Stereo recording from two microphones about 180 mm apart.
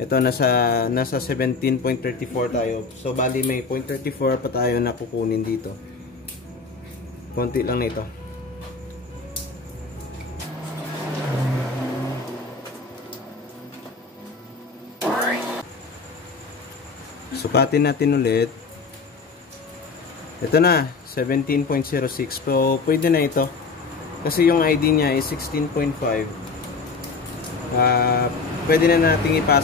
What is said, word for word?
Ito, nasa, nasa seventeen point three four tayo. So, bali may zero point three four pa tayo na kukunin dito. Konti lang na ito. Sukatin natin ulit. Ito na, seventeen point zero six. So, pwede na ito. Kasi yung I D niya is sixteen point five. Uh, pwede na nating ipasok.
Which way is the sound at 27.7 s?
60° left (ahead or behind).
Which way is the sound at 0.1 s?
60° left (ahead or behind).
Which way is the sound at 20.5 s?
60° left (ahead or behind).